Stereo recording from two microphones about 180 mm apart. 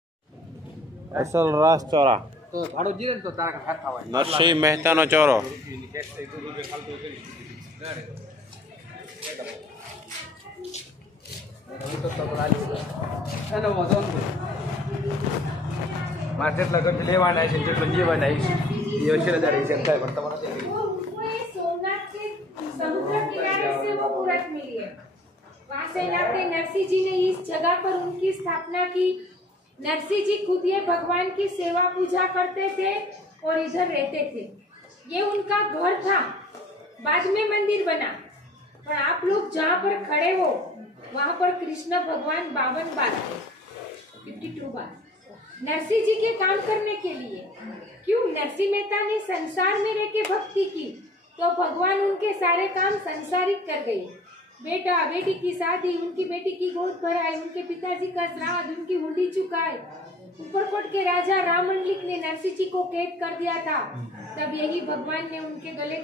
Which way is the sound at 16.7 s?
20° left (ahead or behind).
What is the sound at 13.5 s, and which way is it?
Speech, centre (ahead or behind).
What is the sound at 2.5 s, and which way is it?
A man's voice, 40° right (ahead or behind).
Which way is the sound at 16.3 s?
5° left (ahead or behind).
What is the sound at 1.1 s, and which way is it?
A man's voice, 15° right (ahead or behind).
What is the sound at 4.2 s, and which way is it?
A man's voice, 25° right (ahead or behind).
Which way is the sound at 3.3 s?
15° right (ahead or behind).